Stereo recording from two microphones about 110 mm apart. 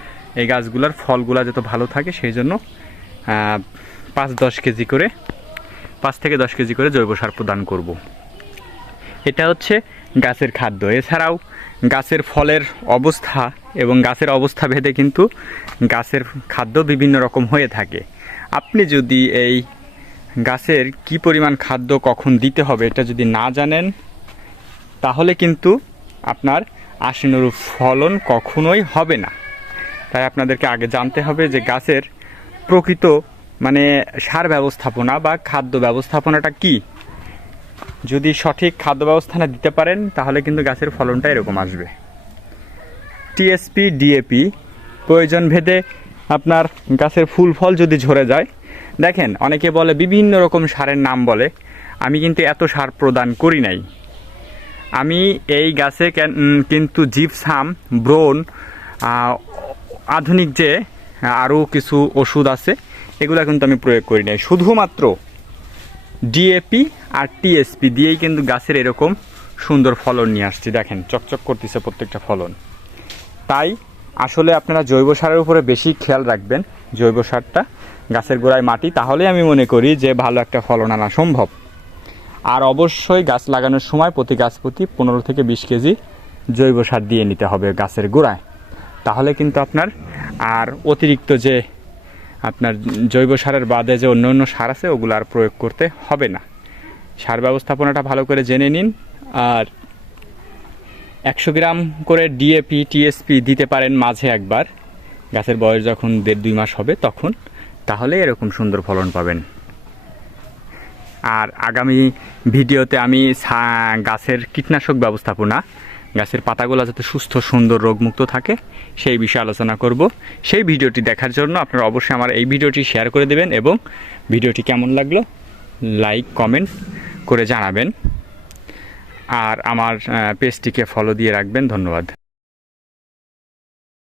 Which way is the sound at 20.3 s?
25° right (ahead or behind).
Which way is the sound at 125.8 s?
90° right.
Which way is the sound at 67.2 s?
30° right (ahead or behind).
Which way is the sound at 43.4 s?
25° right (ahead or behind).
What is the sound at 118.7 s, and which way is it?
Speech, 60° right (ahead or behind).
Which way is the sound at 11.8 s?
35° right (ahead or behind).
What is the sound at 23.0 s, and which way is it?
Speech, 50° right (ahead or behind).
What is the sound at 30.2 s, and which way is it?
Speech, 20° right (ahead or behind).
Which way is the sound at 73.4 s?
20° right (ahead or behind).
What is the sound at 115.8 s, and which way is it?
Speech, 45° right (ahead or behind).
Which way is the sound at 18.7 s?
35° right (ahead or behind).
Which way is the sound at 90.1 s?
20° right (ahead or behind).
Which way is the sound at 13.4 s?
5° right (ahead or behind).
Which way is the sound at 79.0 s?
5° right (ahead or behind).